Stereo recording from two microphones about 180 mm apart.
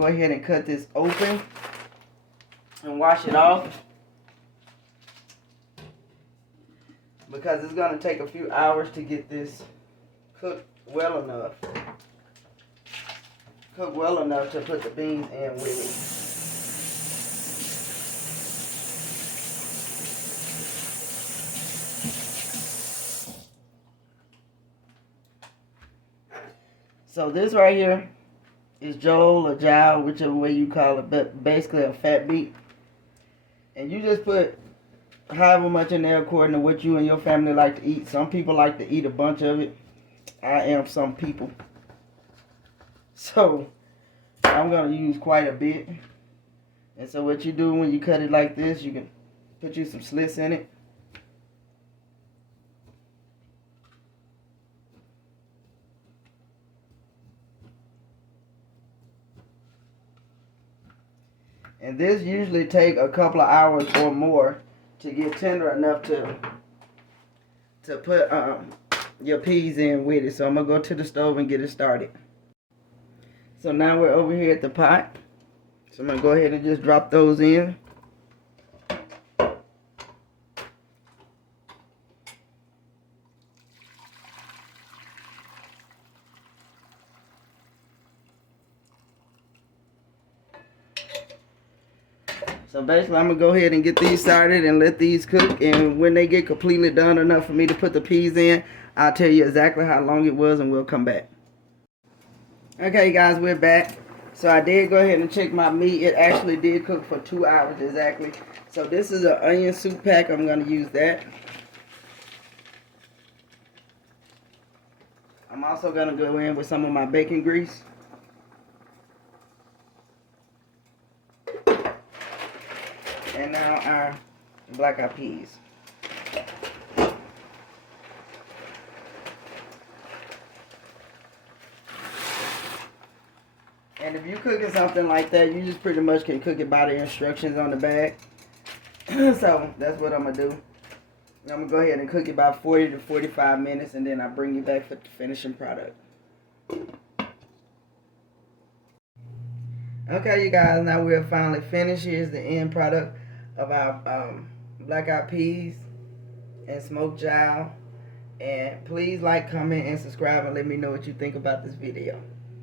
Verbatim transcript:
Go ahead and cut this open and wash it off, because it's going to take a few hours to get this cooked well enough. Cooked well enough to put the beans in with it. So this right here is Joel or Jowl, whichever way you call it, but basically a fat beet. And you just put however much in there according to what you and your family like to eat. Some people like to eat a bunch of it. I am some people. So I'm going to use quite a bit. And so what you do when you cut it like this, you can put you some slits in it. And this usually take a couple of hours or more to get tender enough to to put um, your peas in with it. So I'm going to go to the stove and get it started. So now we're over here at the pot. So I'm going to go ahead and just drop those in. So basically, I'm going to go ahead and get these started and let these cook. And when they get completely done enough for me to put the peas in, I'll tell you exactly how long it was and we'll come back. Okay, guys, we're back. So I did go ahead and check my meat. It actually did cook for two hours exactly. So this is an onion soup pack. I'm going to use that. I'm also going to go in with some of my bacon grease. And now our black eyed peas. And if you're cooking something like that, you just pretty much can cook it by the instructions on the bag. So that's what I'm going to do. I'm going to go ahead and cook it about forty to forty-five minutes, and then I'll bring you back for the finishing product. Okay, you guys, now we're finally finished. Here's the end product of our um, black eyed peas and smoked jowl. And please like, comment, and subscribe, and let me know what you think about this video.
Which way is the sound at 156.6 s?
55° right (ahead or behind).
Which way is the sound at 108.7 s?
60° left (ahead or behind).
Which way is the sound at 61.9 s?
55° left (ahead or behind).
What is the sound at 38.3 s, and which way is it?
Speech, 50° left (ahead or behind).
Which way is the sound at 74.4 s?
80° left.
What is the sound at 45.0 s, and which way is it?
Speech, 50° left (ahead or behind).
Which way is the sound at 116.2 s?
60° left (ahead or behind).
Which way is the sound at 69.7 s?
65° left (ahead or behind).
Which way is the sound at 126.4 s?
50° left (ahead or behind).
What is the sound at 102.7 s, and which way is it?
Speech, 60° left (ahead or behind).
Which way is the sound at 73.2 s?
70° left (ahead or behind).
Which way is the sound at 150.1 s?
60° right (ahead or behind).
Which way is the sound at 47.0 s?
55° left (ahead or behind).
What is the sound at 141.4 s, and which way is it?
Speech, 70° left (ahead or behind).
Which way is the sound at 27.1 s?
50° left (ahead or behind).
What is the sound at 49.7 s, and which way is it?
A man's voice, 60° left (ahead or behind).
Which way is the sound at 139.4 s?
70° left (ahead or behind).